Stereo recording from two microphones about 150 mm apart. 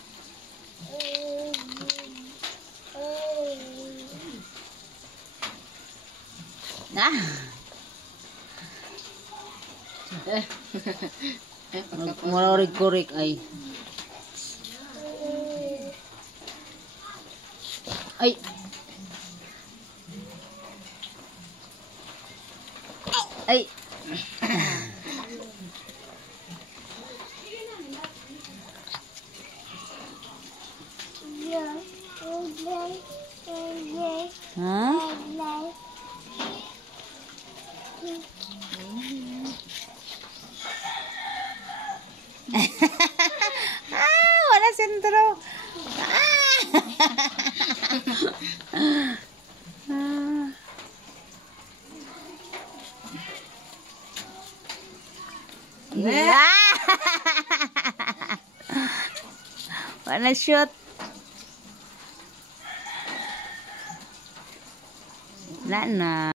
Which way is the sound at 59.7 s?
15° right (ahead or behind).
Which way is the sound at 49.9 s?
5° right (ahead or behind).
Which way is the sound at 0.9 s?
Centre (ahead or behind).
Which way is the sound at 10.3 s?
65° right (ahead or behind).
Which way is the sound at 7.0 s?
15° right (ahead or behind).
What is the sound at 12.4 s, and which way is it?
Speech, 20° right (ahead or behind).